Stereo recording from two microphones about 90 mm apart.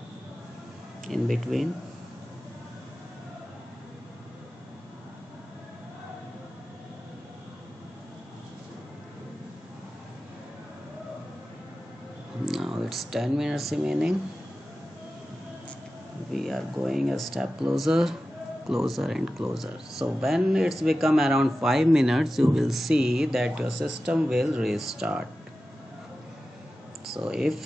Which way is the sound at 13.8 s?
5° right (ahead or behind).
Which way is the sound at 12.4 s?
5° right (ahead or behind).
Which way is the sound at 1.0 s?
Centre (ahead or behind).